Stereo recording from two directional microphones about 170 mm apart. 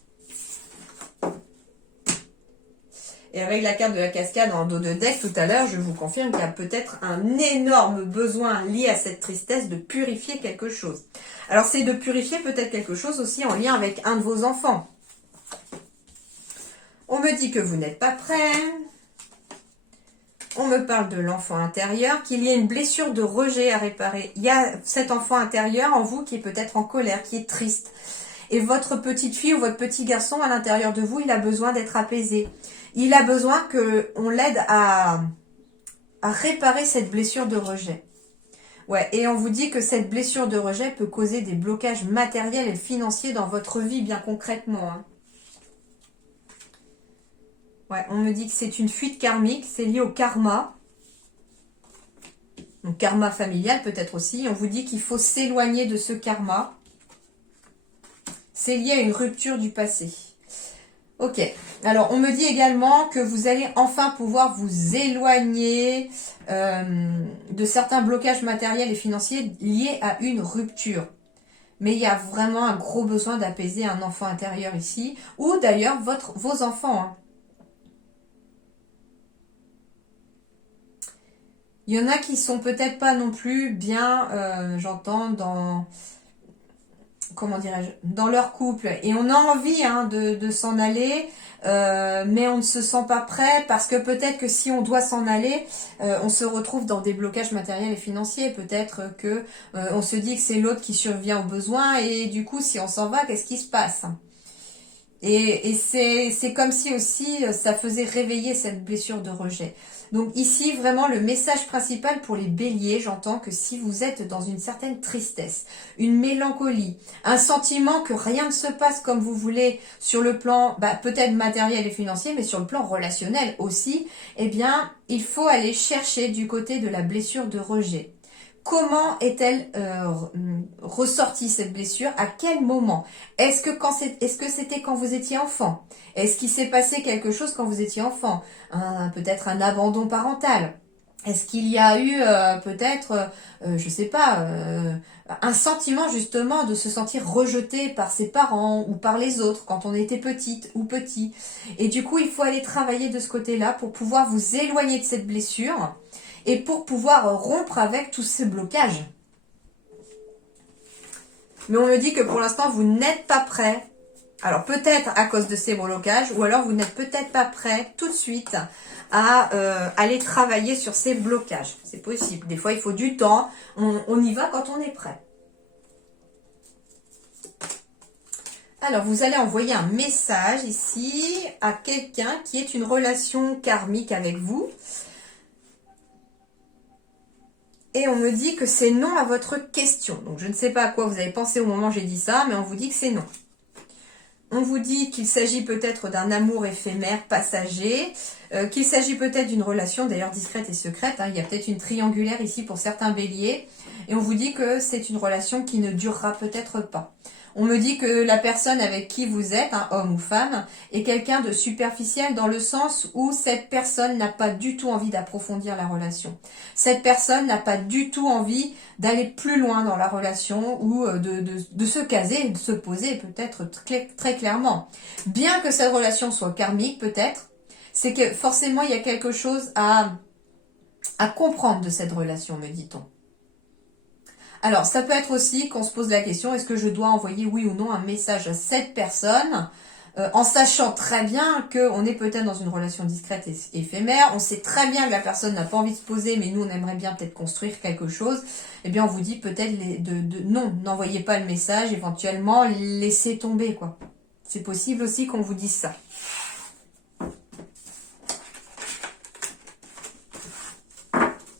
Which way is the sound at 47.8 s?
15° right (ahead or behind).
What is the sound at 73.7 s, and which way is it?
Speech, 20° right (ahead or behind).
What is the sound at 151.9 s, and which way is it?
Speech, 20° right (ahead or behind).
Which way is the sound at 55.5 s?
25° right (ahead or behind).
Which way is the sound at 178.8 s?
25° right (ahead or behind).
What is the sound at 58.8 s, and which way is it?
Speech, 20° right (ahead or behind).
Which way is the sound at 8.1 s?
20° right (ahead or behind).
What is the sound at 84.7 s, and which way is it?
Speech, 20° right (ahead or behind).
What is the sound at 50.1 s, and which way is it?
Speech, 15° right (ahead or behind).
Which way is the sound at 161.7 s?
10° right (ahead or behind).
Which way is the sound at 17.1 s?
15° right (ahead or behind).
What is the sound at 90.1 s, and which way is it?
Speech, 25° right (ahead or behind).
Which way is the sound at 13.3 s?
15° right (ahead or behind).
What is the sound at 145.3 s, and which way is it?
Speech, 20° right (ahead or behind).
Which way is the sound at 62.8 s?
20° right (ahead or behind).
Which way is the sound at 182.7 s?
20° right (ahead or behind).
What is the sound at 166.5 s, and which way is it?
Speech, 15° right (ahead or behind).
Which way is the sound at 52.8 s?
10° right (ahead or behind).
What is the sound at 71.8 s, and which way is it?
Speech, 20° right (ahead or behind).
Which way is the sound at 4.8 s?
15° right (ahead or behind).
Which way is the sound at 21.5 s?
20° right (ahead or behind).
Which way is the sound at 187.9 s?
15° right (ahead or behind).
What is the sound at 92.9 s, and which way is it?
Speech, 20° right (ahead or behind).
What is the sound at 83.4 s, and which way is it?
Speech, 20° right (ahead or behind).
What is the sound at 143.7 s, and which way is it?
Speech, 20° right (ahead or behind).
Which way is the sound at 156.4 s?
20° right (ahead or behind).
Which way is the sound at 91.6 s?
20° right (ahead or behind).